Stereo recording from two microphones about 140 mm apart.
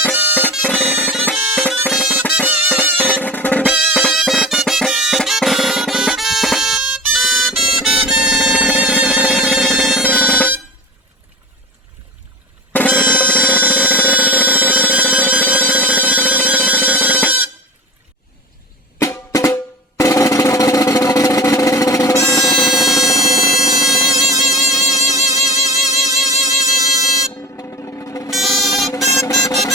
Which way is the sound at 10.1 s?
10° left (ahead or behind).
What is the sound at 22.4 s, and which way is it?
Music, centre (ahead or behind).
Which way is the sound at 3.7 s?
5° right (ahead or behind).